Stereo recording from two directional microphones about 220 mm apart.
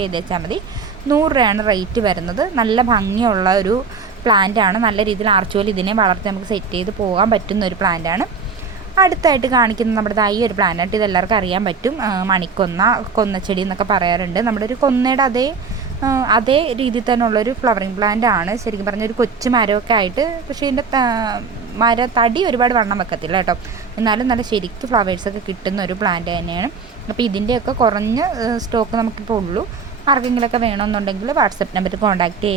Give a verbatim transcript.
ചെയ്ത് വെച്ചാൽ മതി. നൂറ് രൂപയാണ് റേറ്റ് വരുന്നത്. നല്ല ഭംഗിയുള്ള ഒരു പ്ലാന്റാണ്. നല്ല രീതിയിൽ ആർച്ചുവൽ ഇതിനെ വളർത്തി നമുക്ക് സെറ്റ് ചെയ്ത് പോകാൻ പറ്റുന്ന ഒരു പ്ലാന്റാണ്. അടുത്തായിട്ട് കാണിക്കുന്നത് നമ്മുടെ ഈ ഒരു പ്ലാന്റ്. ഇത് എല്ലാവർക്കും അറിയാൻ പറ്റും, മണിക്കൊന്ന, കൊന്നച്ചെടി എന്നൊക്കെ പറയാറുണ്ട്. നമ്മുടെ ഒരു കൊന്നയുടെ അതേ അതേ രീതിയിൽ തന്നെ ഉള്ളൊരു ഫ്ലവറിങ് പ്ലാന്റ് ആണ്. ശരിക്കും പറഞ്ഞാൽ ഒരു കൊച്ചു മരമൊക്കെ ആയിട്ട്, പക്ഷേ ഇതിൻ്റെ മര തടി ഒരുപാട് വണ്ണം വെക്കത്തില്ല കേട്ടോ. എന്നാലും നല്ല ശരിക്കും ഫ്ലവേഴ്സൊക്കെ കിട്ടുന്ന ഒരു പ്ലാന്റ് തന്നെയാണ്. അപ്പോൾ ഇതിൻ്റെയൊക്കെ കുറഞ്ഞ സ്റ്റോക്ക് നമുക്കിപ്പോൾ ഉള്ളൂ. ആർക്കെങ്കിലുമൊക്കെ വേണമെന്നുണ്ടെങ്കിൽ വാട്സപ്പ് നമ്പറിൽ കോൺടാക്റ്റ് ചെയ്യാം.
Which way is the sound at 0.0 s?
20° right (ahead or behind).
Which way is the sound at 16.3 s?
20° right (ahead or behind).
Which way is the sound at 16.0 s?
15° right (ahead or behind).